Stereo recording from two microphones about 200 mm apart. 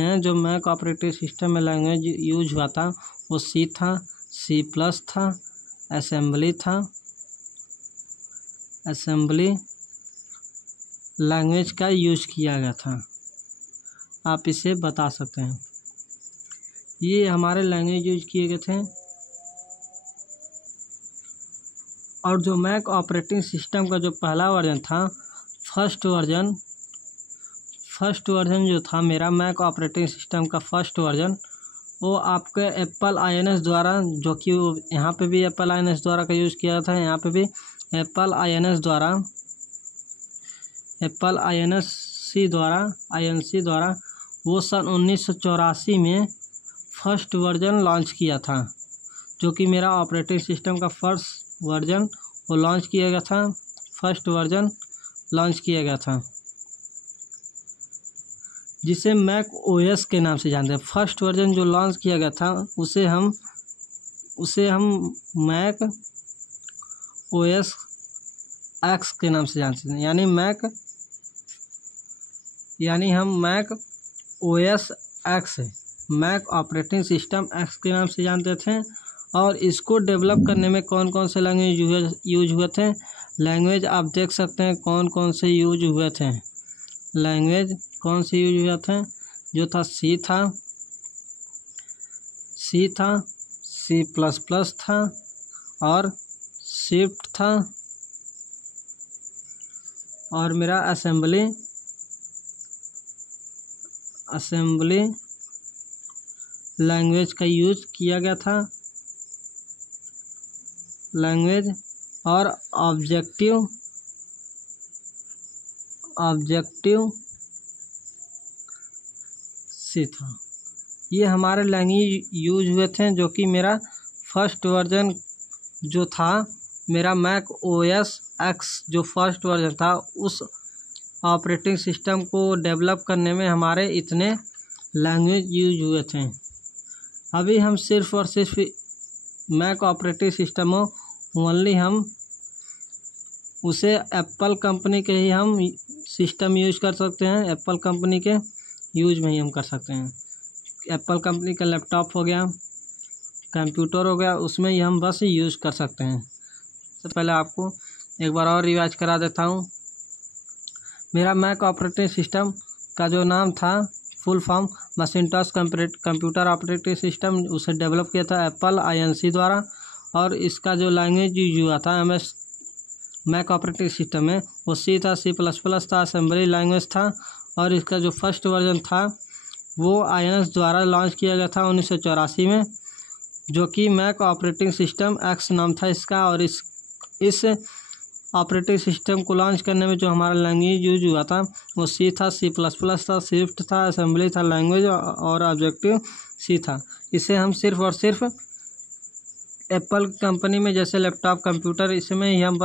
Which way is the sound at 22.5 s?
15° left (ahead or behind).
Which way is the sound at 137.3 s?
25° left (ahead or behind).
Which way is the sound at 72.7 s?
5° left (ahead or behind).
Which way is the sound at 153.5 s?
25° left (ahead or behind).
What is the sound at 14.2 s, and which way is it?
Speech, 30° left (ahead or behind).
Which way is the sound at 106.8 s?
25° left (ahead or behind).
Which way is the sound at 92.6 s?
30° left (ahead or behind).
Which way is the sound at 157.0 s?
5° left (ahead or behind).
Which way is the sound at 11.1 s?
20° left (ahead or behind).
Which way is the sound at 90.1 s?
30° left (ahead or behind).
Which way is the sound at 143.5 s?
25° left (ahead or behind).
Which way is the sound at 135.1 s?
20° left (ahead or behind).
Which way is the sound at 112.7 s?
30° left (ahead or behind).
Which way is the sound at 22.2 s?
10° left (ahead or behind).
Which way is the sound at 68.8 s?
25° left (ahead or behind).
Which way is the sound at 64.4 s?
30° left (ahead or behind).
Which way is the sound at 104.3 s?
25° left (ahead or behind).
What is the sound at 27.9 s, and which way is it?
Speech, 30° left (ahead or behind).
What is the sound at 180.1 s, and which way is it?
Speech, 30° left (ahead or behind).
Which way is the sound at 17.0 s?
25° left (ahead or behind).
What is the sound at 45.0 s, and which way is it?
Speech, 30° left (ahead or behind).